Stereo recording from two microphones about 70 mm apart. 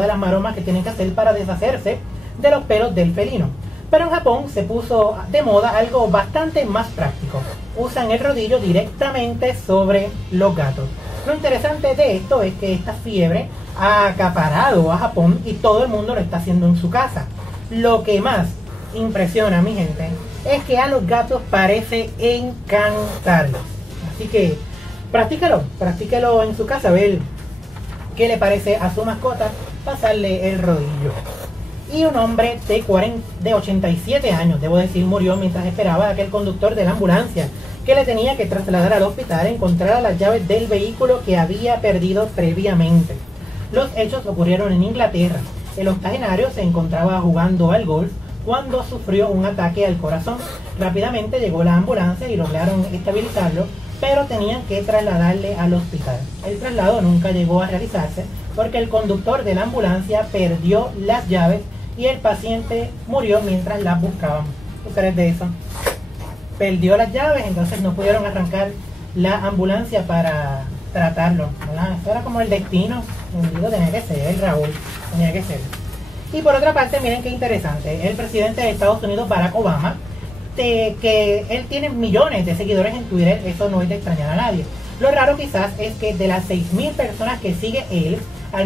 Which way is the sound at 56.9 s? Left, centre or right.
Centre.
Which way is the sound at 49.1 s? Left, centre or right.
Centre.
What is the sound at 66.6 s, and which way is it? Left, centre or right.
A woman's voice, centre.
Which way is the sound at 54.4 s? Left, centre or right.
Centre.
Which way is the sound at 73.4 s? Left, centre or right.
Centre.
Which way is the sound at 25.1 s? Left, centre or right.
Centre.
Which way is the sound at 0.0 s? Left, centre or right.
Centre.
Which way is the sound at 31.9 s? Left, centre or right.
Centre.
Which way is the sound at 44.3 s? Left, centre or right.
Centre.